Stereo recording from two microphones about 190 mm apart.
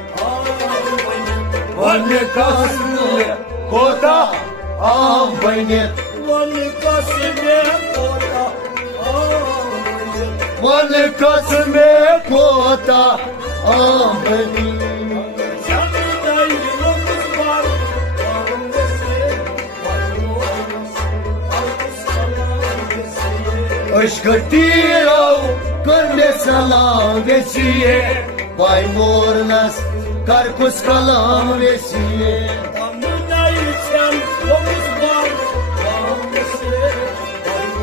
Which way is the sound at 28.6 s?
70° left (ahead or behind).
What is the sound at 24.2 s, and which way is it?
Music, 65° left (ahead or behind).